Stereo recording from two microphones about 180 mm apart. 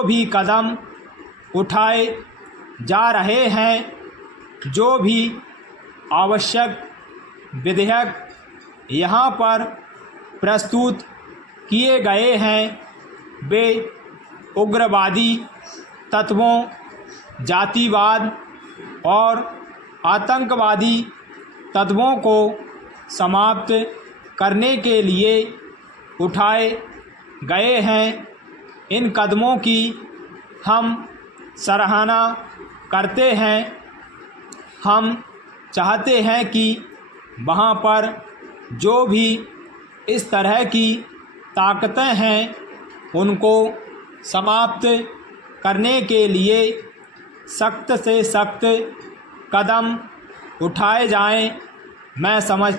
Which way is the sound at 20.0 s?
20° right (ahead or behind).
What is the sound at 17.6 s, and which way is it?
A man's voice, 20° right (ahead or behind).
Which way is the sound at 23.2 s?
30° right (ahead or behind).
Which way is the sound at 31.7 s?
25° right (ahead or behind).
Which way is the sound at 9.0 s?
20° right (ahead or behind).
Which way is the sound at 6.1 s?
20° right (ahead or behind).